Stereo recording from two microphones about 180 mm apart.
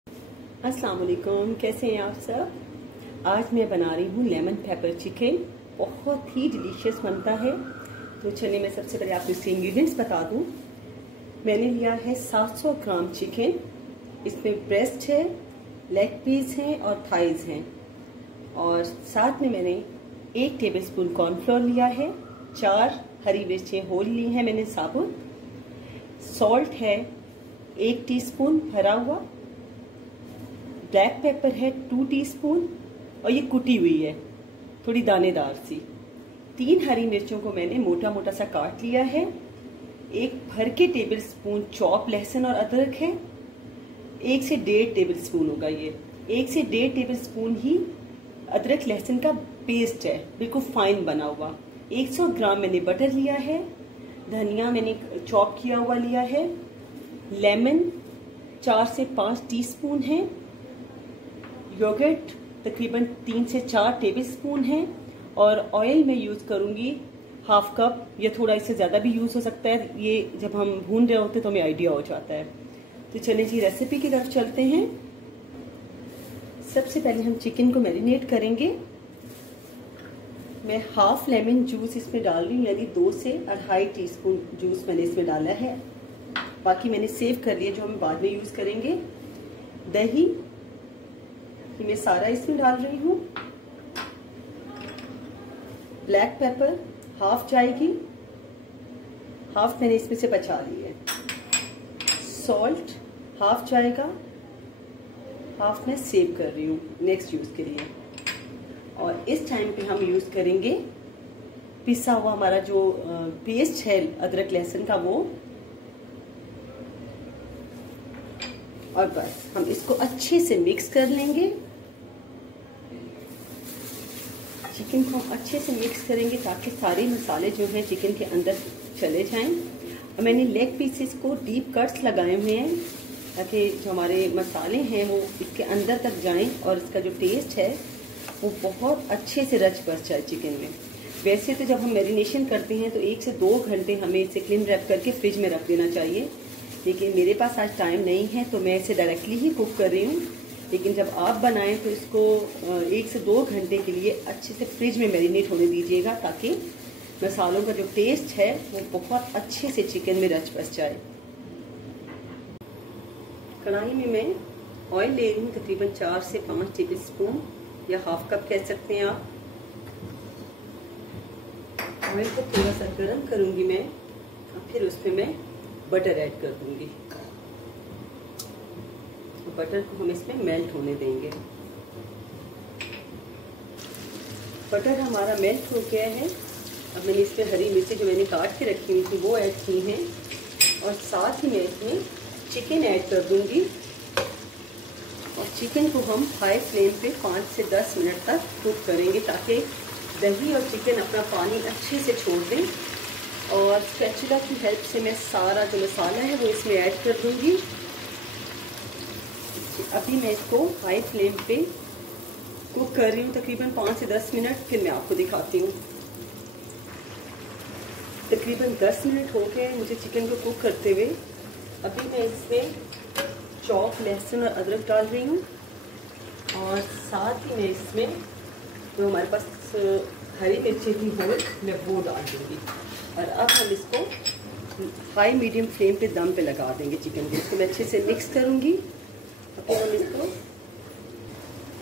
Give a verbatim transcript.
अस्सलाम वालेकुम, कैसे हैं आप सब। आज मैं बना रही हूँ लेमन पेपर चिकन, बहुत ही डिलीशियस बनता है। तो चलिए मैं सबसे पहले आपको इसके इंग्रेडिएंट्स बता दूँ। मैंने लिया है सात सौ ग्राम चिकन, इसमें ब्रेस्ट है, लेग पीस हैं और थाइज हैं, और साथ में मैंने एक टेबलस्पून कॉर्नफ्लोर लिया है, चार हरी मिर्चें होल ली हैं मैंने साबुत, सॉल्ट है एक टीस्पून भरा हुआ, ब्लैक पेपर है टू टीस्पून और ये कुटी हुई है थोड़ी दानेदार सी। तीन हरी मिर्चों को मैंने मोटा मोटा सा काट लिया है, एक भर के टेबल स्पून चॉप लहसुन और अदरक है, एक से डेढ़ टेबल स्पून होगा ये, एक से डेढ़ टेबल स्पून ही अदरक लहसुन का पेस्ट है, बिल्कुल फाइन बना हुआ। एक सौ ग्राम मैंने बटर लिया है, धनिया मैंने चॉप किया हुआ लिया है, लेमन चार से पाँच टीस्पून है, योगर्ट तकरीबन तीन से चार टेबलस्पून है, और ऑयल मैं यूज़ करूँगी हाफ कप, या थोड़ा इससे ज़्यादा भी यूज़ हो सकता है, ये जब हम भून रहे होते हैं तो हमें आइडिया हो जाता है। तो चलिए जी रेसिपी की तरफ चलते हैं। सबसे पहले हम चिकन को मैरिनेट करेंगे। मैं हाफ लेमन जूस इसमें डाल रही हूँ, यानी दो से अढ़ाई टीस्पून जूस मैंने इसमें डाला है, बाकी मैंने सेव कर लिया जो हम बाद में यूज़ करेंगे। दही मैं सारा इसमें डाल रही हूँ, ब्लैक पेपर हाफ जाएगी, हाफ मैंने इसमें से बचा ली है, सॉल्ट हाफ जाएगा, हाफ मैं सेव कर रही हूँ नेक्स्ट यूज़ के लिए। और इस टाइम पे हम यूज़ करेंगे पिसा हुआ हमारा जो पेस्ट है अदरक लहसुन का वो, और बस हम इसको अच्छे से मिक्स कर लेंगे। चिकन को हम अच्छे से मिक्स करेंगे ताकि सारे मसाले जो हैं चिकन के अंदर चले जाएं। और मैंने लेग पीसेस को डीप कट्स लगाए हुए हैं ताकि जो हमारे मसाले हैं वो इसके अंदर तक जाएं और इसका जो टेस्ट है वो बहुत अच्छे से रच बस जाए चिकन में। वैसे तो जब हम मैरिनेशन करते हैं तो एक से दो घंटे हमें इसे क्लीन रैप करके फ्रिज में रख देना चाहिए, लेकिन मेरे पास आज टाइम नहीं है तो मैं इसे डायरेक्टली ही कुक कर रही हूँ। लेकिन जब आप बनाएं तो इसको एक से दो घंटे के लिए अच्छे से फ्रिज में मैरिनेट होने दीजिएगा ताकि मसालों का जो टेस्ट है वो बहुत अच्छे से चिकन में रच बस जाए। कढ़ाई में मैं ऑयल ले रही हूँ तकरीबन चार से पाँच टेबल स्पून या हाफ कप कह सकते हैं आप। ऑयल को थोड़ा सा गर्म करूँगी मैं और फिर उसमें मैं बटर ऐड कर दूंगी। बटर को हम इसमें मेल्ट होने देंगे। बटर हमारा मेल्ट हो गया है। अब मैंने इसमें हरी मिर्ची जो मैंने काट के रखी हुई थी वो ऐड की हैं, और साथ ही मैं इसमें चिकन ऐड कर दूंगी, और चिकन को हम हाई फ्लेम पे पाँच से दस मिनट तक कुक करेंगे ताकि दही और चिकन अपना पानी अच्छे से छोड़ दें। और स्पैचुला की हेल्प से मैं सारा जो मसाला है वो इसमें ऐड कर दूंगी। अभी मैं इसको हाई फ्लेम पे कुक कर रही हूँ तकरीबन पाँच से दस मिनट, फिर मैं आपको दिखाती हूँ। तकरीबन दस मिनट हो गए मुझे चिकन को कुक करते हुए। अभी मैं इसमें चॉप लहसुन और अदरक डाल रही हूँ, और साथ ही मैं इसमें जो हमारे पास हरी मिर्ची थी होल मैं वो डाल दूँगी। और अब हम इसको हाई मीडियम फ्लेम पे दम पे लगा देंगे चिकन को। इसको मैं अच्छे से मिक्स करूँगी और फिर हम इसको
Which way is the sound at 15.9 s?
50° right (ahead or behind).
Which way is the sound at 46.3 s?
45° right (ahead or behind).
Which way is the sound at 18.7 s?
50° right (ahead or behind).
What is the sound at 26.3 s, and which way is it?
A woman's voice, 40° right (ahead or behind).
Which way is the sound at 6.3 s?
45° right (ahead or behind).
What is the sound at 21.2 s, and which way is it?
A woman's voice, 45° right (ahead or behind).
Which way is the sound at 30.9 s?
40° right (ahead or behind).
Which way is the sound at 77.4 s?
55° left (ahead or behind).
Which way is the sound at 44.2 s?
45° right (ahead or behind).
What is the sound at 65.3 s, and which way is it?
A woman's voice, 35° right (ahead or behind).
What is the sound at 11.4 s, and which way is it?
A woman's voice, 50° right (ahead or behind).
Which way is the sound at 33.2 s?
40° right (ahead or behind).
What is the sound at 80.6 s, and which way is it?
A woman's voice, 60° left (ahead or behind).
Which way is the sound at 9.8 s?
65° right (ahead or behind).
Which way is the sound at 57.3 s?
40° right (ahead or behind).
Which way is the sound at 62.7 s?
30° right (ahead or behind).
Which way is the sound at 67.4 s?
35° right (ahead or behind).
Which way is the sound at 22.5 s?
45° right (ahead or behind).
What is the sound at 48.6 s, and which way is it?
A woman's voice, 40° right (ahead or behind).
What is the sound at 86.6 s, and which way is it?
A woman's voice, 55° left (ahead or behind).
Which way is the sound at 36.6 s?
50° right (ahead or behind).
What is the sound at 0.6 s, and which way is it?
A woman's voice, 50° right (ahead or behind).